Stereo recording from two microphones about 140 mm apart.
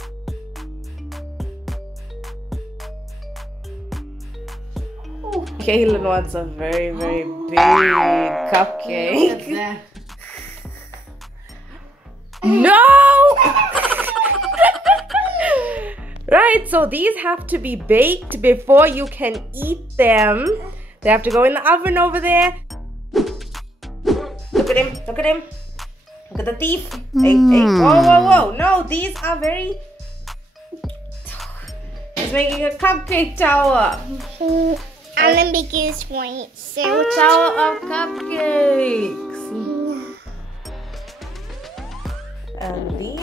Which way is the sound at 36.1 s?
65° right (ahead or behind).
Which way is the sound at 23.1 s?
Centre (ahead or behind).